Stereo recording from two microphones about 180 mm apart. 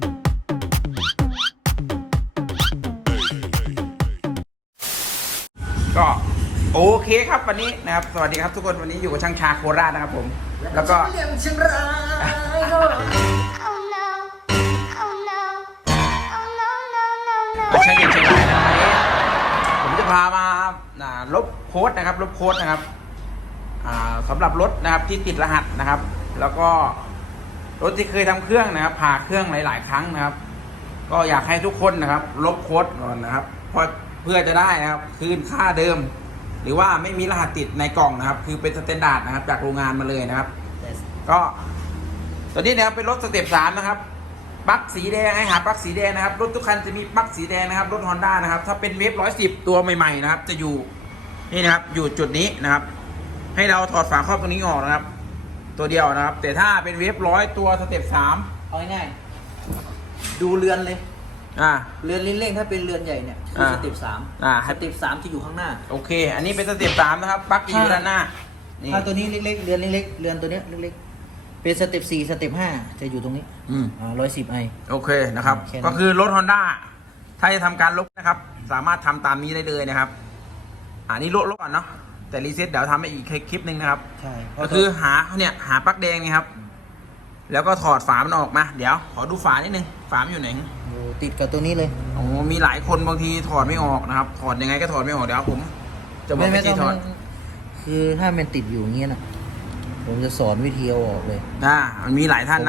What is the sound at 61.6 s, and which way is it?
A man's voice, centre (ahead or behind).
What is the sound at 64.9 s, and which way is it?
A woman's voice, centre (ahead or behind).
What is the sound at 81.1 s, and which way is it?
A man's voice, 10° right (ahead or behind).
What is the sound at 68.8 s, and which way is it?
A woman's voice, 40° right (ahead or behind).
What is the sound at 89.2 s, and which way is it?
A man's voice, 35° right (ahead or behind).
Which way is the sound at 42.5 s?
20° right (ahead or behind).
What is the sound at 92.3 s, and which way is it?
A man's voice, 20° right (ahead or behind).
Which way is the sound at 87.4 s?
20° right (ahead or behind).